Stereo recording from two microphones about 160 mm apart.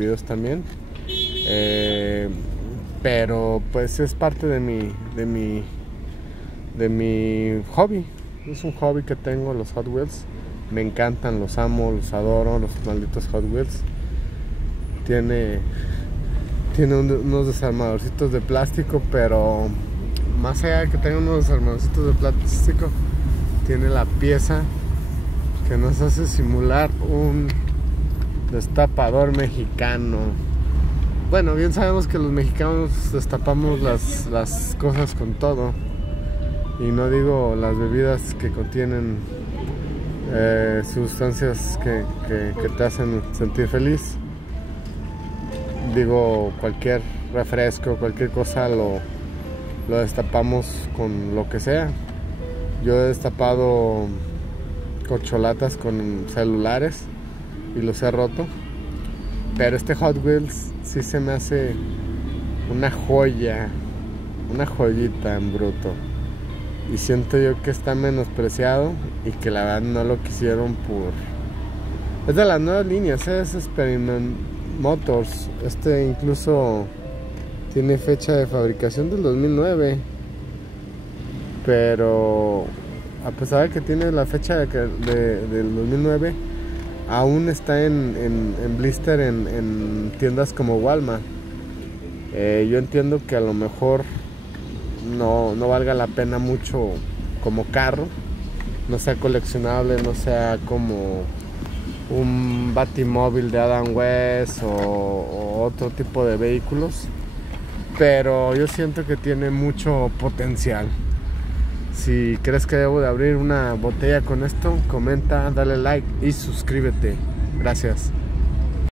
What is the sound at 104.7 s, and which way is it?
Speech, 15° left (ahead or behind).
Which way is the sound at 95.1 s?
20° left (ahead or behind).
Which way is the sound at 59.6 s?
10° left (ahead or behind).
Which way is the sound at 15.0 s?
5° left (ahead or behind).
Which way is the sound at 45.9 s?
10° left (ahead or behind).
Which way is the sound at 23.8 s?
Centre (ahead or behind).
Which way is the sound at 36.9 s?
15° left (ahead or behind).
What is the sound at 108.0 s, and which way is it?
Speech, 5° left (ahead or behind).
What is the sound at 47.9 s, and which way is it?
Speech, 15° left (ahead or behind).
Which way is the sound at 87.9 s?
25° left (ahead or behind).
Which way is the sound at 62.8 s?
10° left (ahead or behind).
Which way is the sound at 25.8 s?
5° right (ahead or behind).